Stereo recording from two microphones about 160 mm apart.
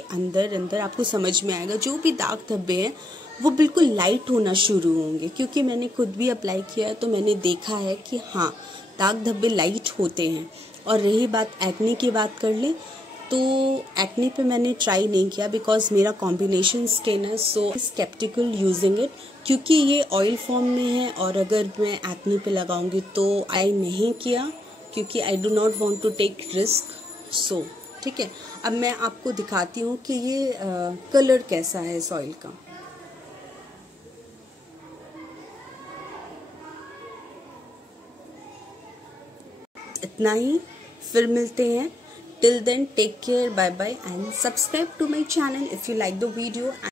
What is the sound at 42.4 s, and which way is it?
A woman's voice, 25° right (ahead or behind).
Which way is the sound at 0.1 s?
30° right (ahead or behind).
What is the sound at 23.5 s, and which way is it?
A woman's voice, 30° right (ahead or behind).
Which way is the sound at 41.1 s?
20° right (ahead or behind).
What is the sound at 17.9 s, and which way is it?
Speech, 25° right (ahead or behind).